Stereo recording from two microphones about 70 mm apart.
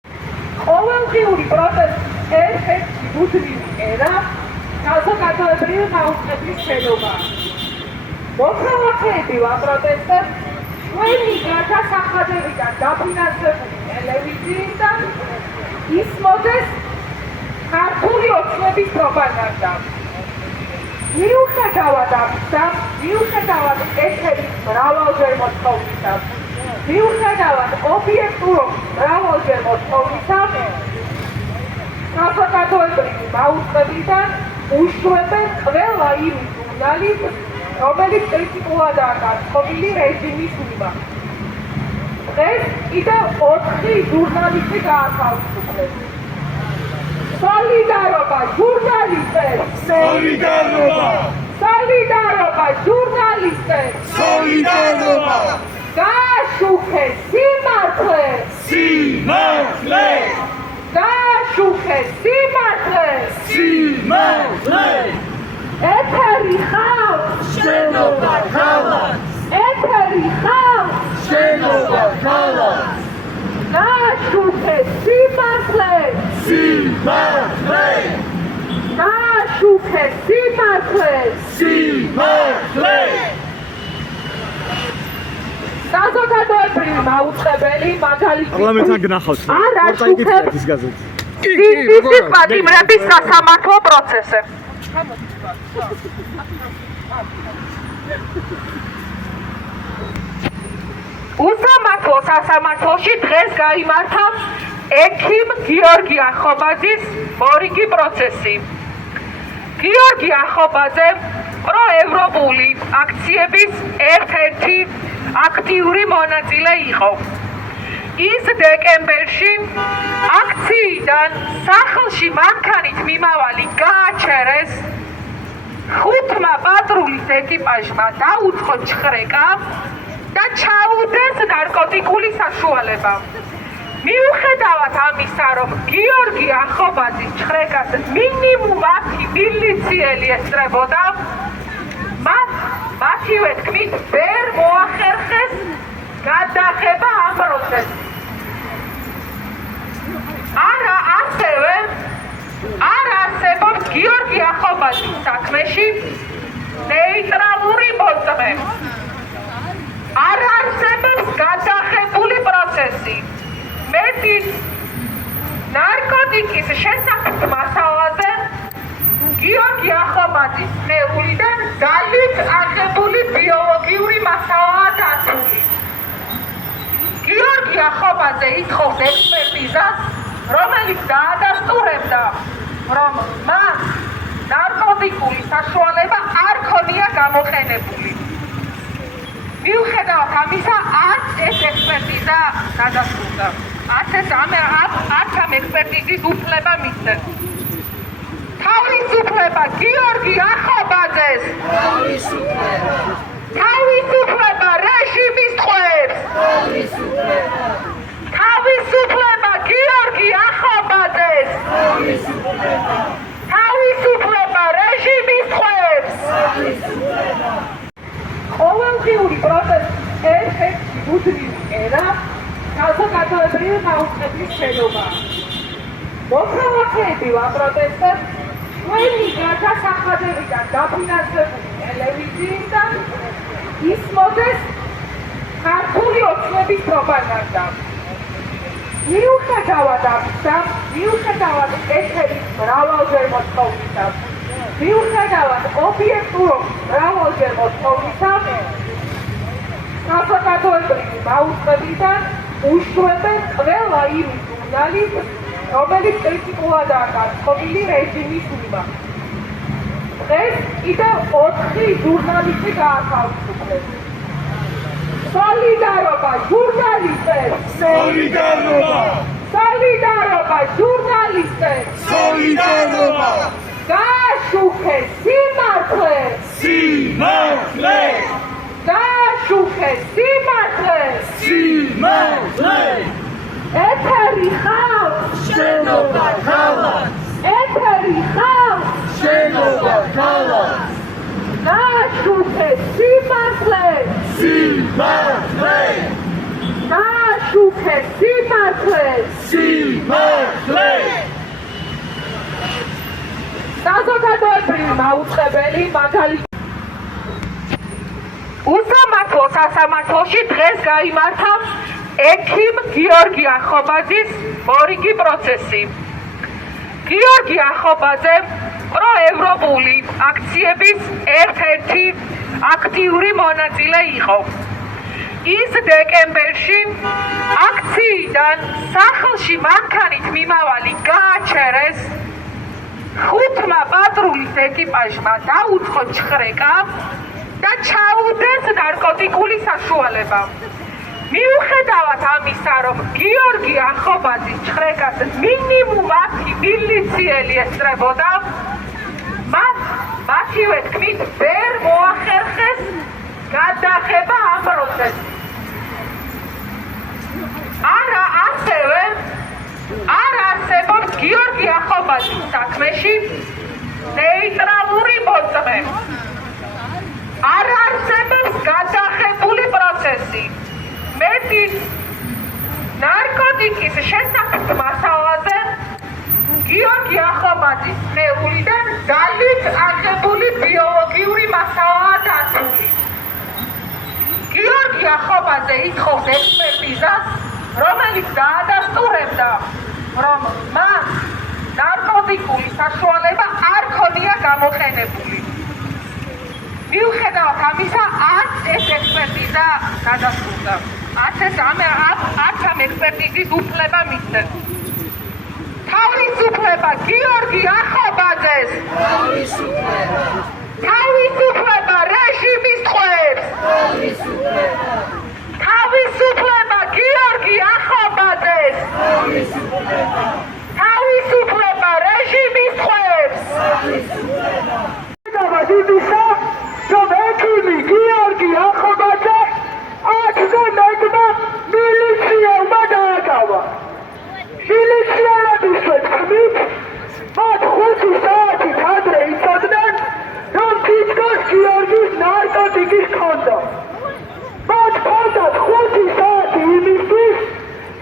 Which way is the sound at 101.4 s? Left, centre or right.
Right.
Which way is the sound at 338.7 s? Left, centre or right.
Centre.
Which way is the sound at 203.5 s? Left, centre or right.
Right.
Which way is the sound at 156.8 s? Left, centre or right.
Right.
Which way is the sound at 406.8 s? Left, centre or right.
Right.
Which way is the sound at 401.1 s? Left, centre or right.
Right.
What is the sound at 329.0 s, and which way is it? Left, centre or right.
A woman's voice, centre.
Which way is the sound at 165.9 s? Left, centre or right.
Right.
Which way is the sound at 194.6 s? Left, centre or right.
Right.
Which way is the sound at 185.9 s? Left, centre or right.
Right.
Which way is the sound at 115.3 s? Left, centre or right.
Centre.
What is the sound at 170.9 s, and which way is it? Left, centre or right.
A woman's voice, right.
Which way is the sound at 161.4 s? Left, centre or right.
Right.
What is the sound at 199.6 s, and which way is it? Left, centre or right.
Speech, right.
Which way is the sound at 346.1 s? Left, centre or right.
Right.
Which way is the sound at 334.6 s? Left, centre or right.
Right.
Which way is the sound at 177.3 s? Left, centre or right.
Right.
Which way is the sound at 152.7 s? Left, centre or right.
Right.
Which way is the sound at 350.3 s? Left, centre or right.
Right.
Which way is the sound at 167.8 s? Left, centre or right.
Right.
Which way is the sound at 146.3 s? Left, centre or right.
Centre.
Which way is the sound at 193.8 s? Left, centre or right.
Right.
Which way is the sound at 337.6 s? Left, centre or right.
Right.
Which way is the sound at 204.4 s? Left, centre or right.
Right.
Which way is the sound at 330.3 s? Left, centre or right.
Right.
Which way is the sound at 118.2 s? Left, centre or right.
Right.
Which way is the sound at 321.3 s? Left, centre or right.
Right.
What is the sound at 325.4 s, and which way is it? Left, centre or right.
A man's voice, right.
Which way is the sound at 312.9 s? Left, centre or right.
Right.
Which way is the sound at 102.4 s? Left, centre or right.
Centre.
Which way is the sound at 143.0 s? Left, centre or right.
Right.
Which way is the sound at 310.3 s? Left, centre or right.
Right.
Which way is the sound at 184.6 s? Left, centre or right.
Right.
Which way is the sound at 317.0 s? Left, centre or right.
Centre.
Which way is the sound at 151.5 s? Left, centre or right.
Right.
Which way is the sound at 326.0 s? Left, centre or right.
Centre.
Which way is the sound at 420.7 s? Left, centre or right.
Right.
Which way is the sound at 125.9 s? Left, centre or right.
Right.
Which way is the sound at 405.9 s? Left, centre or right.
Right.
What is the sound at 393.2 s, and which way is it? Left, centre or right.
A woman's voice, right.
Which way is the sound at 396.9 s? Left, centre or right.
Right.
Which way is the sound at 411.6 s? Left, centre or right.
Right.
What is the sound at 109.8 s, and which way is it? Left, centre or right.
A woman's voice, centre.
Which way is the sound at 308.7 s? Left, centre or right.
Centre.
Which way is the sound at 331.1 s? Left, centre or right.
Right.